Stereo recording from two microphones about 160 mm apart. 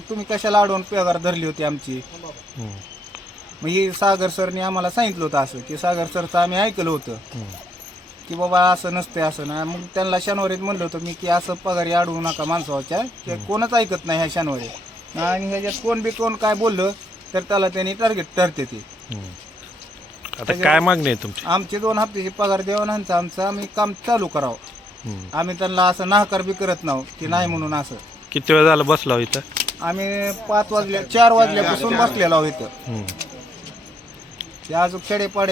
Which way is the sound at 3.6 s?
25° right (ahead or behind).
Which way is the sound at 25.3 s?
25° right (ahead or behind).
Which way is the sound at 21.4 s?
30° right (ahead or behind).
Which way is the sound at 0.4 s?
30° right (ahead or behind).